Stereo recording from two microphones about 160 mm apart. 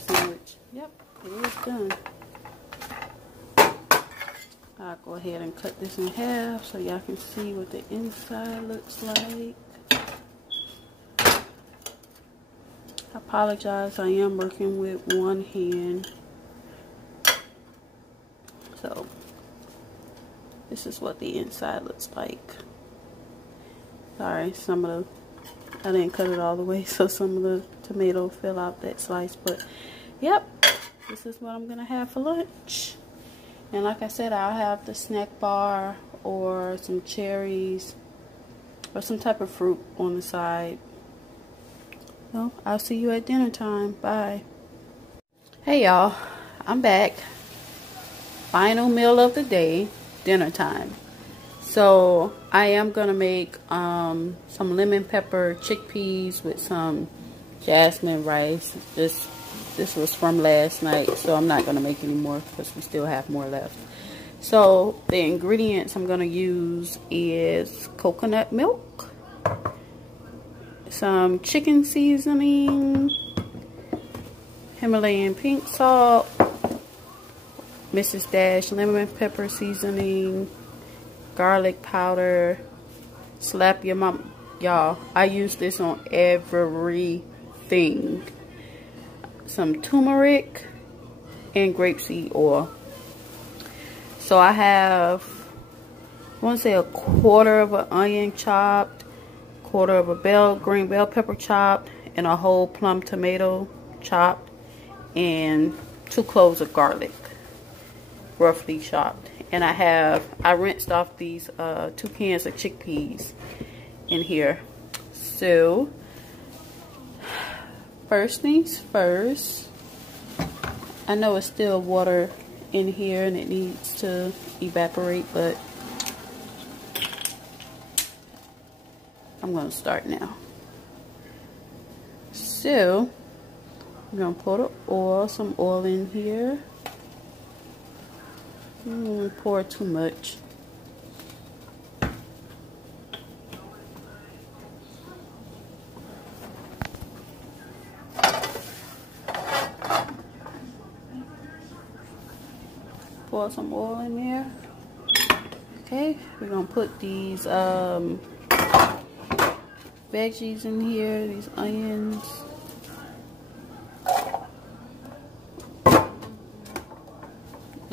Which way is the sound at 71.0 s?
Centre (ahead or behind).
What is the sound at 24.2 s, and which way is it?
Speech, centre (ahead or behind).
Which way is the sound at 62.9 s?
10° right (ahead or behind).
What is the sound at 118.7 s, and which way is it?
Speech, 25° right (ahead or behind).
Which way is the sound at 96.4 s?
5° left (ahead or behind).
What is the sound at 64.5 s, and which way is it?
Speech, centre (ahead or behind).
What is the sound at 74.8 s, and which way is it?
Speech, centre (ahead or behind).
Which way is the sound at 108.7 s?
5° right (ahead or behind).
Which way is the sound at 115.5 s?
10° left (ahead or behind).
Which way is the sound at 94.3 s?
Centre (ahead or behind).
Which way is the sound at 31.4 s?
5° right (ahead or behind).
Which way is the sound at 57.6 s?
35° right (ahead or behind).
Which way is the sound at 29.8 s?
5° right (ahead or behind).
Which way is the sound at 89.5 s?
Centre (ahead or behind).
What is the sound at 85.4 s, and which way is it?
Speech, 10° left (ahead or behind).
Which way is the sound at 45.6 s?
Centre (ahead or behind).